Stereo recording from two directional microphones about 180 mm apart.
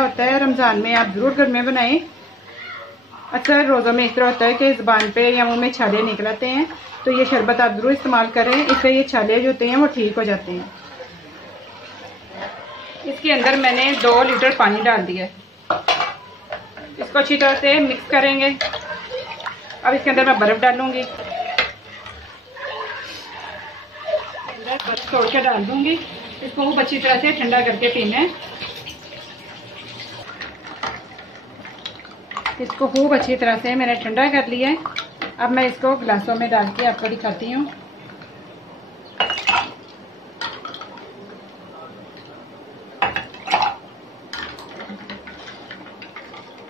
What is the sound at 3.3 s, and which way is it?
Speech, 15° left (ahead or behind).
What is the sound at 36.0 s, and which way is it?
Speech, 20° left (ahead or behind).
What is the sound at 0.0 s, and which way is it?
Speech, 15° left (ahead or behind).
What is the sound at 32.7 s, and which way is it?
A woman's voice, 5° left (ahead or behind).